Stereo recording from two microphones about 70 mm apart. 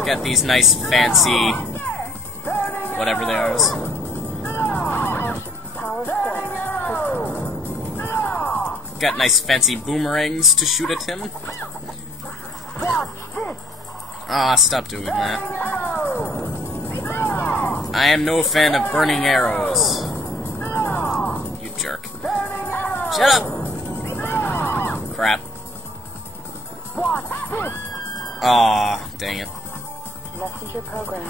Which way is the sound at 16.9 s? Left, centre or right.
Left.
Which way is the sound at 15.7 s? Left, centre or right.
Left.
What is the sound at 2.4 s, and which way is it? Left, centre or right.
Music, left.